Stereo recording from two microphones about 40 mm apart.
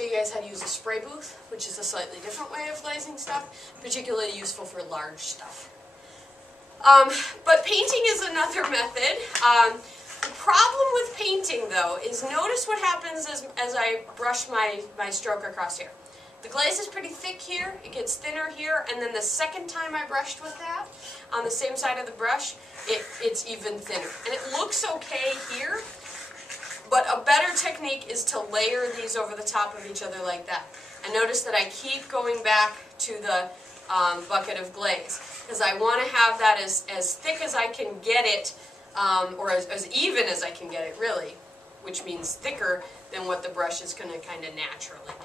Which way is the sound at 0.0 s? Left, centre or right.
Centre.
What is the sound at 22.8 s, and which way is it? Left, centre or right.
A woman's voice, centre.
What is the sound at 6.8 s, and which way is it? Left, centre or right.
A woman's voice, centre.